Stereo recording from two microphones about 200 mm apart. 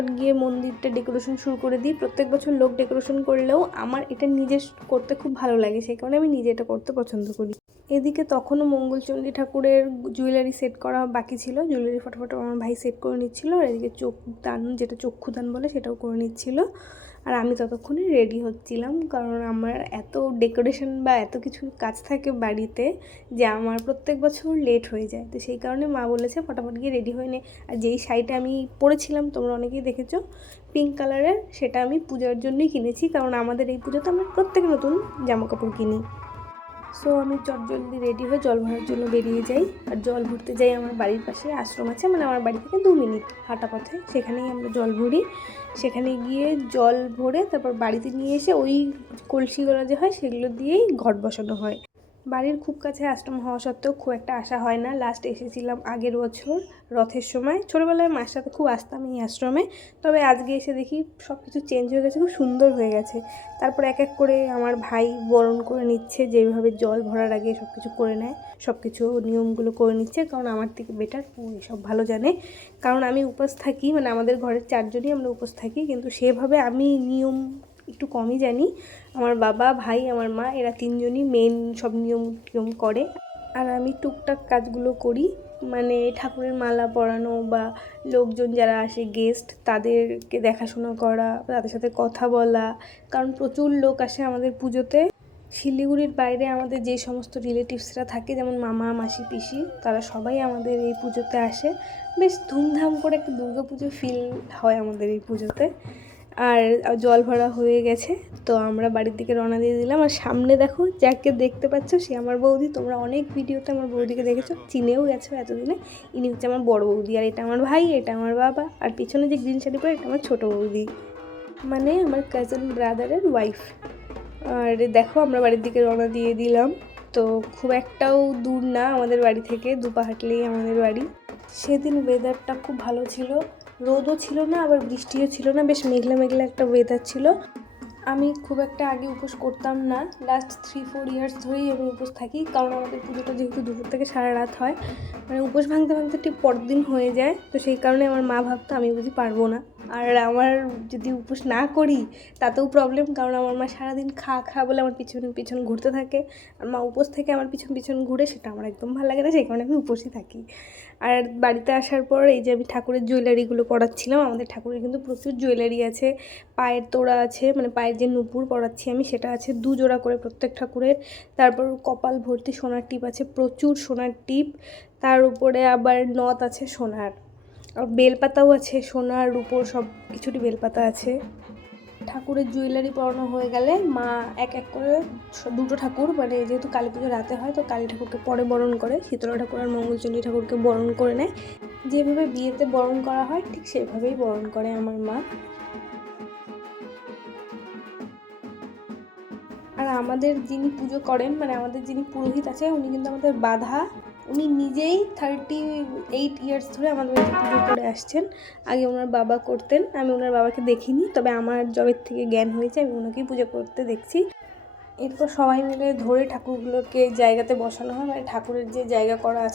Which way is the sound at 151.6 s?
5° left (ahead or behind).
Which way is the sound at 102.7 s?
Centre (ahead or behind).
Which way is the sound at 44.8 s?
10° left (ahead or behind).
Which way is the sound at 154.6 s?
5° left (ahead or behind).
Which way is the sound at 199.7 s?
15° left (ahead or behind).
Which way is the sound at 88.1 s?
5° left (ahead or behind).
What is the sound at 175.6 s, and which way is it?
A woman's voice, centre (ahead or behind).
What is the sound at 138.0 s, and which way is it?
A woman's voice, 20° left (ahead or behind).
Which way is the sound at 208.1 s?
5° right (ahead or behind).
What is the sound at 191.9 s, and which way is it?
A woman's voice, 20° left (ahead or behind).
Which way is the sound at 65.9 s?
10° left (ahead or behind).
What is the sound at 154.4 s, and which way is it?
A woman's voice, 15° right (ahead or behind).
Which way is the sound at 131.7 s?
10° left (ahead or behind).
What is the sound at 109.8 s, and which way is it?
A woman's voice, centre (ahead or behind).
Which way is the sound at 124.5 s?
5° left (ahead or behind).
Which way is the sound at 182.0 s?
20° left (ahead or behind).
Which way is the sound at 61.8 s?
5° left (ahead or behind).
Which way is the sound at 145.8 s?
5° left (ahead or behind).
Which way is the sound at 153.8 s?
5° left (ahead or behind).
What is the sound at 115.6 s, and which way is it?
A woman's voice, 5° left (ahead or behind).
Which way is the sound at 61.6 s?
10° right (ahead or behind).